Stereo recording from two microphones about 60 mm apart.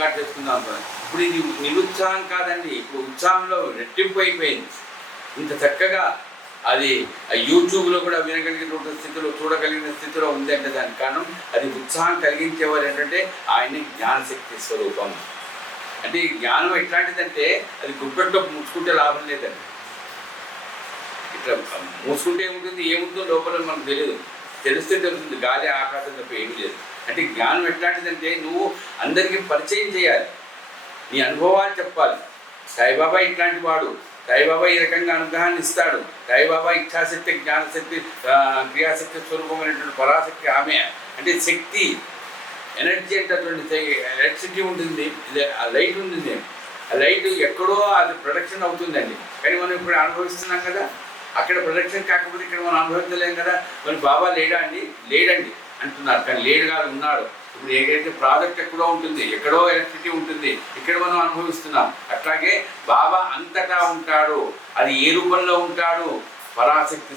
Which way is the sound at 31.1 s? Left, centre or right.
Centre.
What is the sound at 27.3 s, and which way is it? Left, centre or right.
A man's voice, centre.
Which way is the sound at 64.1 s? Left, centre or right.
Centre.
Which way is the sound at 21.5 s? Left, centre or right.
Centre.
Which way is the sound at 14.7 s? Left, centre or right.
Centre.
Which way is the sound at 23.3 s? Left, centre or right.
Centre.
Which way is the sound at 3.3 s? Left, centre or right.
Centre.